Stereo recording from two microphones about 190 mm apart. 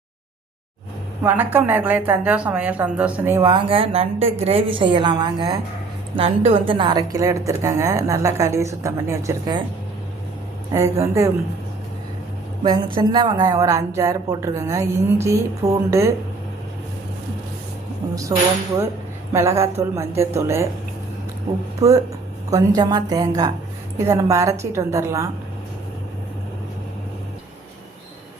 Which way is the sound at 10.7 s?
15° right (ahead or behind).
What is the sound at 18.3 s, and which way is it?
A woman's voice, 10° right (ahead or behind).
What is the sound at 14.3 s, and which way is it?
A woman's voice, 15° right (ahead or behind).